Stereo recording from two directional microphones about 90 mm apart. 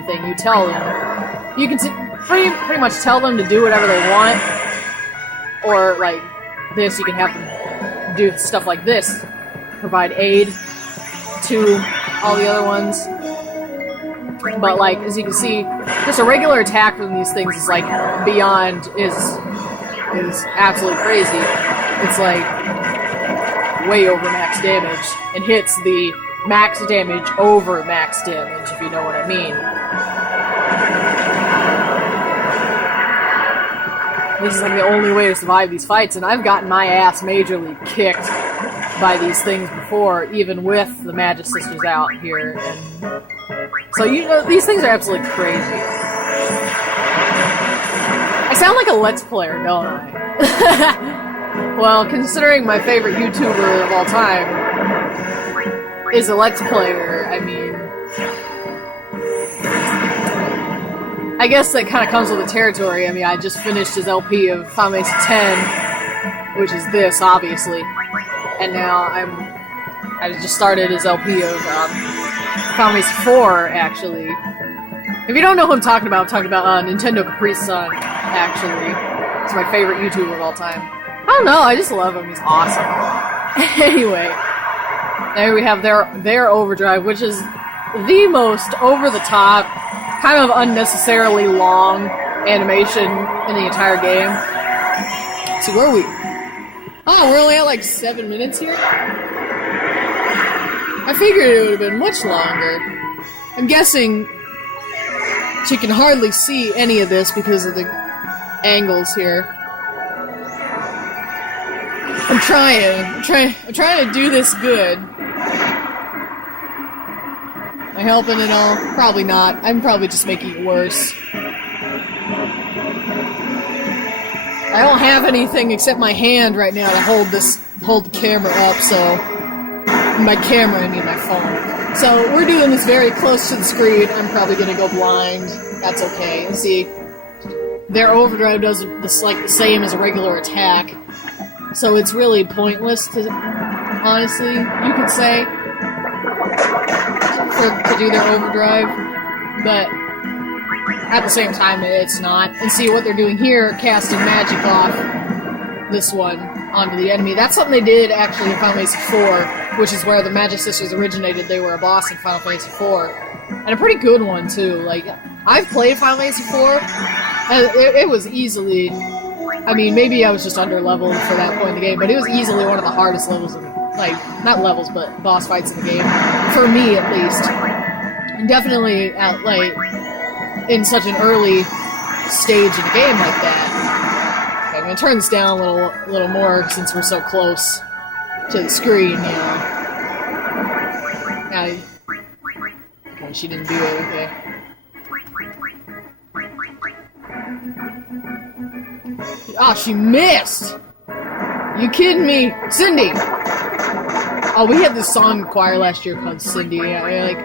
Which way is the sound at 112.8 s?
Centre (ahead or behind).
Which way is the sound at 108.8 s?
50° left (ahead or behind).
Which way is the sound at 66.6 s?
5° left (ahead or behind).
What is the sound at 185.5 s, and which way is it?
Speech, 40° left (ahead or behind).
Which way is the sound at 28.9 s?
20° left (ahead or behind).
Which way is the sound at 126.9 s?
45° left (ahead or behind).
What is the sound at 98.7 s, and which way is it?
Speech, 45° left (ahead or behind).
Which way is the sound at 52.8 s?
15° left (ahead or behind).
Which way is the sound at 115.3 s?
40° left (ahead or behind).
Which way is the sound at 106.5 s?
40° left (ahead or behind).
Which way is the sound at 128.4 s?
45° left (ahead or behind).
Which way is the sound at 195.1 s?
35° left (ahead or behind).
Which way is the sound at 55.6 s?
20° left (ahead or behind).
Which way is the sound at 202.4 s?
35° left (ahead or behind).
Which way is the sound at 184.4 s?
40° left (ahead or behind).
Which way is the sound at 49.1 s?
35° left (ahead or behind).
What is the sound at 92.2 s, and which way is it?
A woman's voice, 20° left (ahead or behind).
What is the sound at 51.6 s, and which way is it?
Music, 25° left (ahead or behind).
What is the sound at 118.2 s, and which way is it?
Speech, 45° left (ahead or behind).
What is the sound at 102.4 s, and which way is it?
Speech, centre (ahead or behind).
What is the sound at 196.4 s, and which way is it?
Music, 35° left (ahead or behind).